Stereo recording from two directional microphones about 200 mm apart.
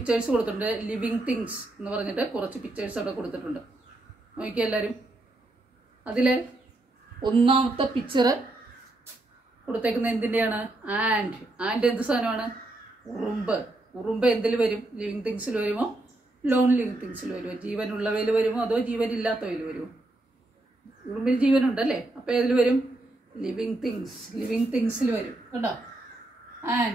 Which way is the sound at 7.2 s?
25° right (ahead or behind).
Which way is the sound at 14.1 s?
5° right (ahead or behind).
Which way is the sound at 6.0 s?
5° right (ahead or behind).